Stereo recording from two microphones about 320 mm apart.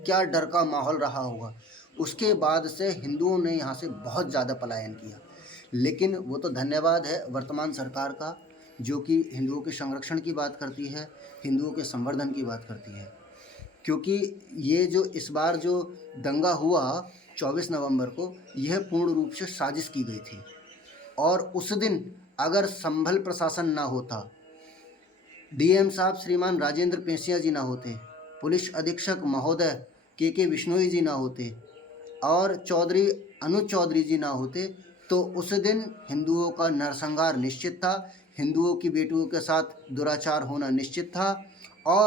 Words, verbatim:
क्या डर का माहौल रहा होगा। उसके बाद से हिंदुओं ने यहाँ से बहुत ज़्यादा पलायन किया, लेकिन वो तो धन्यवाद है वर्तमान सरकार का जो कि हिंदुओं के संरक्षण की बात करती है, हिंदुओं के संवर्धन की बात करती है। क्योंकि ये जो इस बार जो दंगा हुआ चौबीस नवंबर को, यह पूर्ण रूप से साजिश की गई थी। और उस दिन अगर संभल प्रशासन ना होता, डीएम साहब श्रीमान राजेंद्र पेशिया जी ना होते, पुलिस अधीक्षक महोदय के के विश्नोई जी ना होते और चौधरी अनुज चौधरी जी ना होते, तो उस दिन हिंदुओं का नरसंहार निश्चित था, हिंदुओं की बेटियों के साथ दुराचार होना निश्चित था। और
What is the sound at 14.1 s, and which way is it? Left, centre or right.
A man's voice, centre.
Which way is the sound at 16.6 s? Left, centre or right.
Centre.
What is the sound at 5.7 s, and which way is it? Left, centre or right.
A man's voice, centre.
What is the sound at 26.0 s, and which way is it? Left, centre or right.
Speech, centre.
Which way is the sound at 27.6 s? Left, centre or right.
Centre.